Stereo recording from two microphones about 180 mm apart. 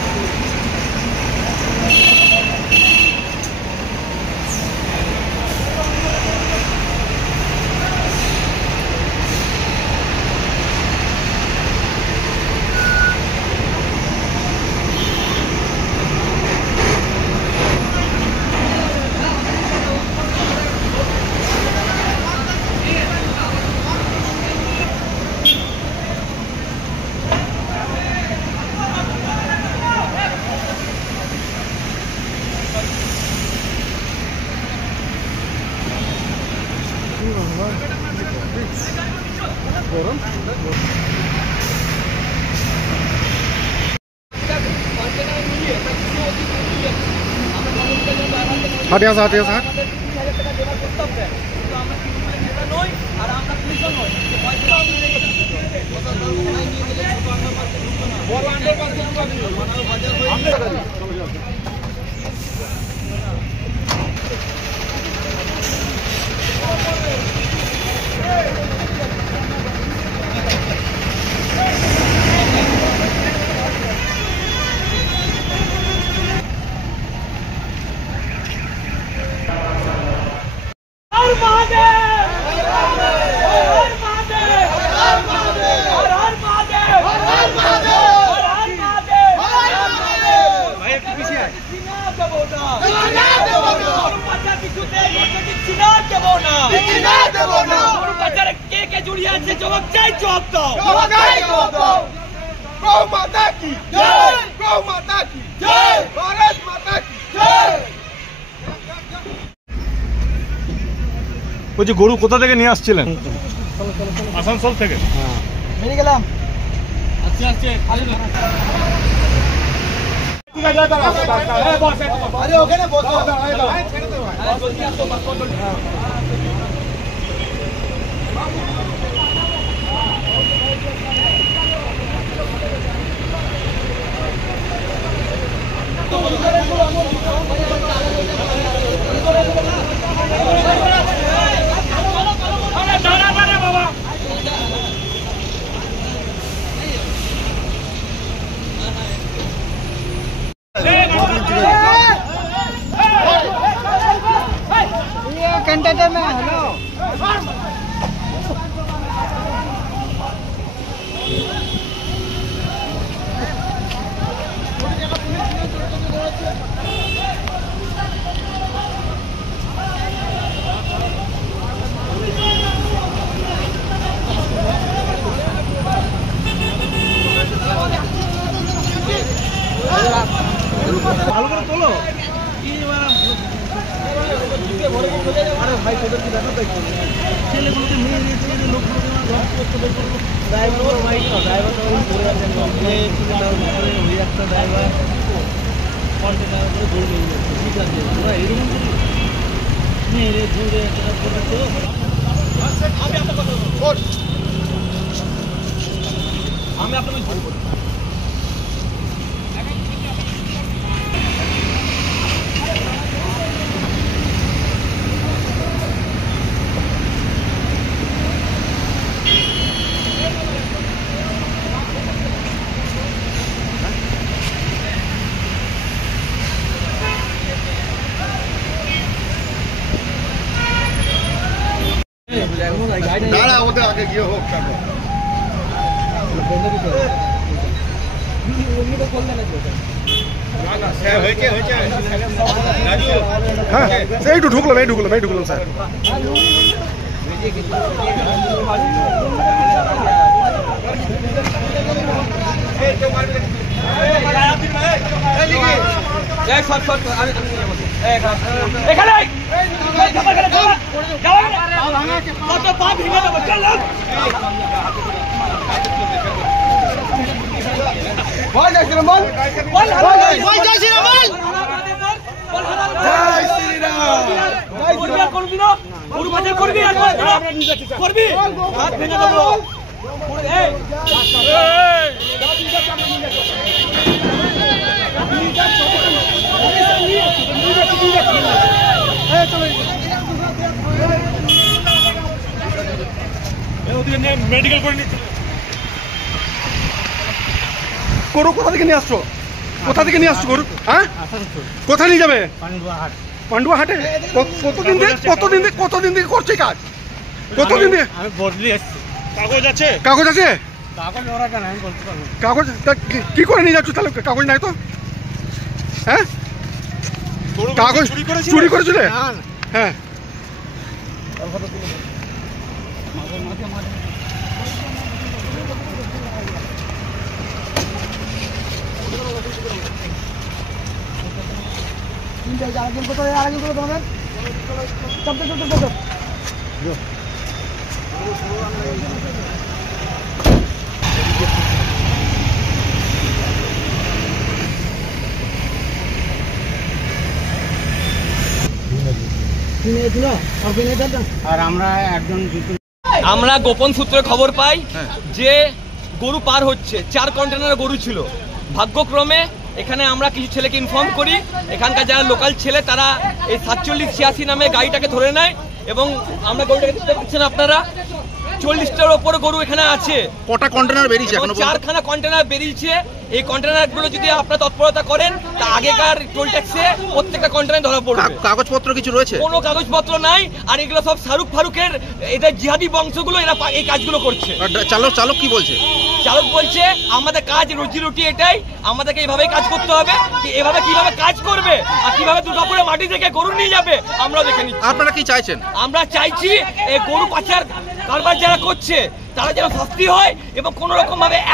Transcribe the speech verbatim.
হাট আছে হাট আছে হাট जवाब चाहे जवाब दो जवाब दो गौ माता की जय गौ माता की जय भारत माता की जय বলছি গরু কোথা থেকে নিয়ে আসছিলেন আসানসোল থেকে হ্যাঁ বেরিয়ে গেলাম আচ্ছা আচ্ছা ঠিক আছে দাদা এই বস আরে ওখানে বসো এই দাও ছেড়ে দাও আরে জলদি আসো বাস কন্ট্রোল कंटेनर में हेलो ভালো করে তোলো কি আরে ভাই তোদের কি দেখো তো ছেলেগুলোকে মেয়ে নিয়েছে যে লোকগুলোকে গল্প করতে দেখো ড্রাইভার ভাই ড্রাইভার তো ঘুরে যাচ্ছে কমপ্লে পুরো নাও করে ওই একটা ড্রাইভার কন্টেনার করে দৌড় নিয়ে যাচ্ছে ঠিক আছে তোরা এরকম করি মেরে দূরে একটা করে তো আমি আপনাকে কথা বল আমি আপনাকে বলবো नाला होते आगे ये हो कर लो उम्मीद तो खोल देना चाहिए ना ना सर होय के होय के राजू हां सही तो ढुकलो मैं ढुकलो मैं ढुकलो सर ए शॉट शॉट ए ए खले ए खबर खले जाओ भागा के तो पाप हिला ना चल बोल जय श्री राम बोल बोल जय श्री राम बोल जय श्री राम जय করবি না পুরো বাজার করবি আর করবি হাত ভেঙে দেব এই এই চলো এই ওদিকে মেডিকেল করে নিচ্ছি গরু কোথা থেকে নিয়ে আসছো কোথা থেকে নিয়ে আসছো গরু হ্যাঁ কোথায় নিয়ে যাবে পান্ডুয়াহাট পান্ডুয়াহাটে কতদিন থেকে কতদিন থেকে কতদিন থেকে করছে কাজ কতদিন থেকে আমি বদলি আসছি কাগজ আছে কাগজ আছে কাগজ ওরা কেন আমি বলতে পারবো কাগজ কি করে নিয়ে যাচ্ছ তাহলে কাগজ নাই তো হ্যাঁ কাগজ চুরি করেছিল চুরি করেছিল হ্যাঁ आगे बताओ आगे बोलो तुम्हारे चल चल चल चल जो আর আমরা একজন আমরা গোপন সূত্রে খবর পাই যে গরু পার হচ্ছে চার কন্টেনার গরু ছিল ভাগ্যক্রমে এখানে আমরা কিছু ছেলেকে ইনফর্ম করি এখানকার যারা লোকাল ছেলে তারা এই সাতচল্লিশ ছিয়াশি নামে গাড়িটাকে ধরে নেয় এবং আমরা গরুটাকে দেখতে পাচ্ছেন আপনারা চল্লিশটার ওপর গরু এখানে আছে কটা কন্টেনার বেরিয়েছে এখনো চারখানা কন্টেনার বেরিয়েছে এই কন্টেনারগুলো যদি আপনারা তৎপরতা করেন তা আগেকার টোল ট্যাক্সে প্রত্যেকটা কন্টেনার ধরা পড়বে কাগজপত্র কিছু রয়েছে কোনো কাগজপত্র নাই আর এগুলো সব শাহরুখ ফারুকের এটা জিহাদি বংশগুলো এরা এই কাজগুলো করছে চালক চালক কি বলছে চালক বলছে আমাদের কাজ রুজি রুটি এটাই আমাদেরকে এইভাবে কাজ করতে হবে এভাবে কিভাবে কাজ করবে আর কিভাবে দুর্গাপুরে মাটি থেকে গরু নিয়ে যাবে আমরা দেখে নিচ্ছি আপনারা কি চাইছেন আমরা চাইছি এই গরু পাচার কারবার যারা করছে তারা যেন শাস্তি হয় এবং কোনো রকম ভাবে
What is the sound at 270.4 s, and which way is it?
Speech, 50° left (ahead or behind).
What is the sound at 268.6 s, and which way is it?
Speech, 35° left (ahead or behind).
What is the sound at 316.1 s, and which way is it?
Speech, centre (ahead or behind).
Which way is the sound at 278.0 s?
45° left (ahead or behind).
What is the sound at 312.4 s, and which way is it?
Speech, 5° left (ahead or behind).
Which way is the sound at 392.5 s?
5° right (ahead or behind).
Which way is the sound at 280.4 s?
30° left (ahead or behind).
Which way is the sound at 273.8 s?
40° left (ahead or behind).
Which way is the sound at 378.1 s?
Centre (ahead or behind).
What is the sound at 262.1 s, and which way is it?
Speech, 20° left (ahead or behind).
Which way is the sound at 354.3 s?
10° left (ahead or behind).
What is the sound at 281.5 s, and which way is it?
Speech, 10° left (ahead or behind).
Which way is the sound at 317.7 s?
Centre (ahead or behind).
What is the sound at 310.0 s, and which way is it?
Speech, 5° left (ahead or behind).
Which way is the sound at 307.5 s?
5° left (ahead or behind).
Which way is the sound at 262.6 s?
40° left (ahead or behind).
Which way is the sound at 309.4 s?
65° left (ahead or behind).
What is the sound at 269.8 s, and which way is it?
Speech, 20° left (ahead or behind).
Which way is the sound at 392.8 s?
5° left (ahead or behind).